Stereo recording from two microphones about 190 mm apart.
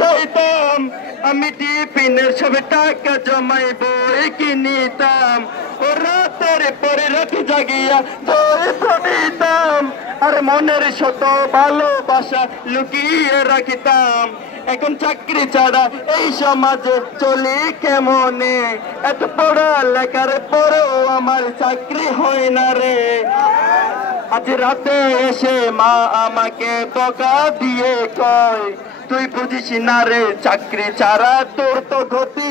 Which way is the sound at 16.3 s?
20° left (ahead or behind).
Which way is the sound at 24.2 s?
10° left (ahead or behind).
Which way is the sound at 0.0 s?
25° left (ahead or behind).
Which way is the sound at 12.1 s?
25° left (ahead or behind).